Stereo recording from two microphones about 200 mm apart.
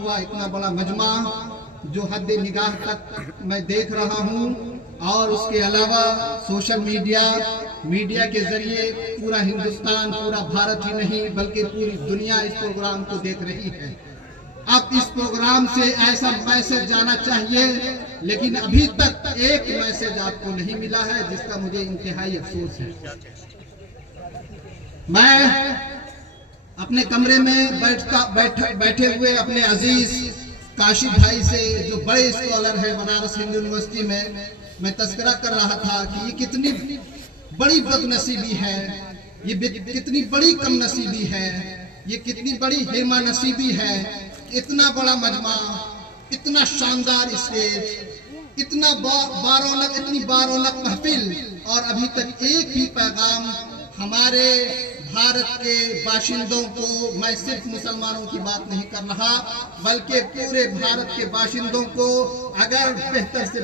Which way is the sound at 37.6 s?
45° right (ahead or behind).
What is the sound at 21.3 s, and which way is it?
Speech, 40° right (ahead or behind).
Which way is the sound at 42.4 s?
45° right (ahead or behind).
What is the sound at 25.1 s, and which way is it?
Speech, 40° right (ahead or behind).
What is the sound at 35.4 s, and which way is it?
A man's voice, 40° right (ahead or behind).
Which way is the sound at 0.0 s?
45° right (ahead or behind).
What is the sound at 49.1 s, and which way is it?
A man's voice, 45° right (ahead or behind).